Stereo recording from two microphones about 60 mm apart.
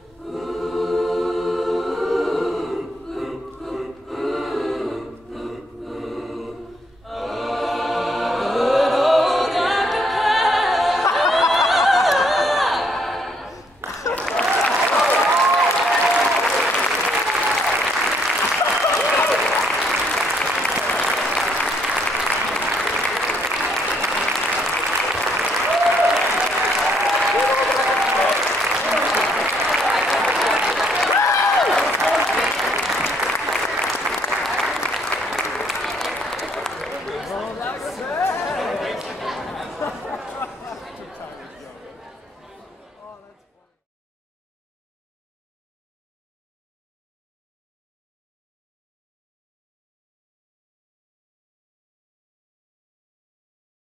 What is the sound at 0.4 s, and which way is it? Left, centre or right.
Choir, centre.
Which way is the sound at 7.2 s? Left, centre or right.
Centre.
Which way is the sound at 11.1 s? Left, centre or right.
Centre.